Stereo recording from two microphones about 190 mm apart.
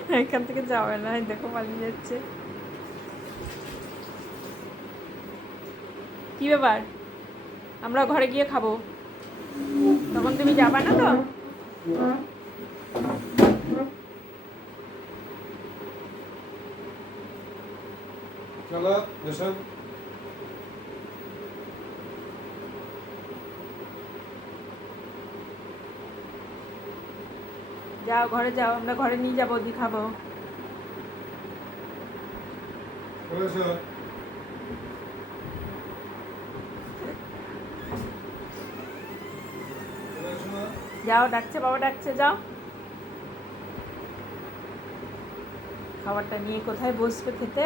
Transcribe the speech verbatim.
এখান থেকে যাবে না, দেখো পালিয়ে যাচ্ছে। কি ব্যাপার, আমরা ঘরে গিয়ে খাবো, তখন তুমি যাবা না তো? চলো এসো। যাও ঘরে যাও, আমরা ঘরে নিয়ে যাবো, দি খাবো। যাও, ডাকছে বাবা, ডাকছে, যাও। খাবারটা নিয়ে কোথায় বসবে খেতে?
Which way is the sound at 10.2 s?
10° left (ahead or behind).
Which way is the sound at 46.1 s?
15° left (ahead or behind).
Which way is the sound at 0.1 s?
5° left (ahead or behind).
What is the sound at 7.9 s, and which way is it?
A woman's voice, 5° left (ahead or behind).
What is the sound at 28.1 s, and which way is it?
Speech, 15° left (ahead or behind).